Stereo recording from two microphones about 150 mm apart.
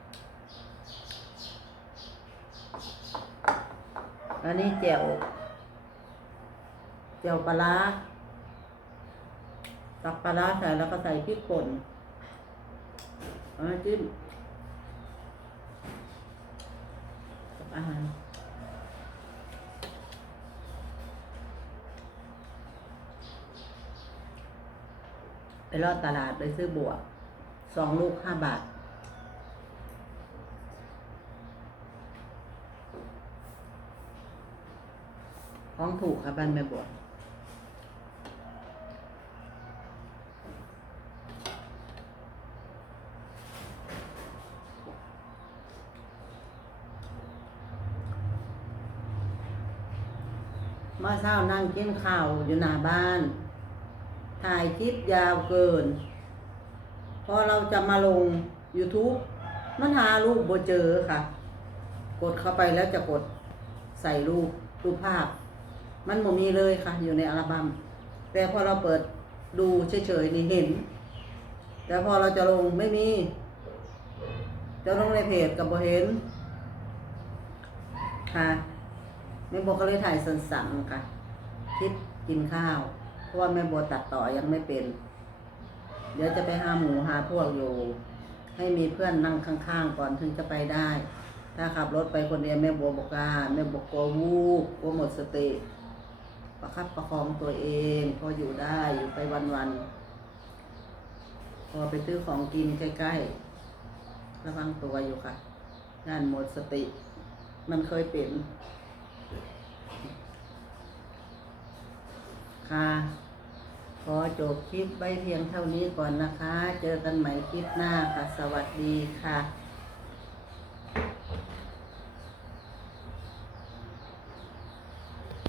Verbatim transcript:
อันนี้แจ่วแจ่วปลาร้าตักปลาร้าใส่แล้วก็ใส่พริกป่นเอามาจิ้มกับอาหารไปรอดตลาดไปซื้อบวกสองลูกห้าบาทของถูกค่ะบ้านแม่บวกเมื่อเช้านั่งกินข้าวอยู่หน้าบ้านถ่ายคลิปยาวเกินพอเราจะมาลง YouTube มันหารูปบ่เจอค่ะกดเข้าไปแล้วจะกดใส่รูปรูปภาพมันบ่มีเลยค่ะอยู่ในอัลบั้มแต่พอเราเปิดดูเฉยๆนี่เห็นแต่พอเราจะลงไม่มีจะลงในเพจกับบ่เห็นค่ะแม่บัวก็เลยถ่ายสั้นๆค่ะคลิปกินข้าวเพราะว่าแม่บัวตัดต่อยังไม่เป็นเดี๋ยวจะไปหาหมูหาพวกอยู่ให้มีเพื่อนนั่งข้างๆก่อนถึงจะไปได้ถ้าขับรถไปคนเดียวแม่บัวบอกว่าแม่บัวกลัววูบกลัวหมดสติประคับประคองตัวเองพออยู่ได้อยู่ไปวันๆพอไปซื้อของกินใกล้ๆระวังตัวอยู่ค่ะงานหมดสติมันเคยเป็นค่ะขอจบคลิปไว้เพียงเท่านี้ก่อนนะคะเจอกันใหม่คลิปหน้าค่ะสวัสดีค่ะ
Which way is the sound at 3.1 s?
25° right (ahead or behind).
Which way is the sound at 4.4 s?
10° left (ahead or behind).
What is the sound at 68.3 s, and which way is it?
A woman's voice, 10° left (ahead or behind).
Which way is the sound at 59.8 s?
15° left (ahead or behind).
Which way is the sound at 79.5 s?
15° left (ahead or behind).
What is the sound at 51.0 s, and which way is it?
A woman's voice, 15° left (ahead or behind).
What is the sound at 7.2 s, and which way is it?
A woman's voice, 15° left (ahead or behind).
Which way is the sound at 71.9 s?
15° left (ahead or behind).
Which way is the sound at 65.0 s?
15° left (ahead or behind).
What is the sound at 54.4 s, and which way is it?
A woman's voice, 15° left (ahead or behind).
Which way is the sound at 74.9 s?
15° left (ahead or behind).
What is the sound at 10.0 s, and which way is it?
A woman's voice, 10° left (ahead or behind).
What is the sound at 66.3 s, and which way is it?
A woman's voice, 15° left (ahead or behind).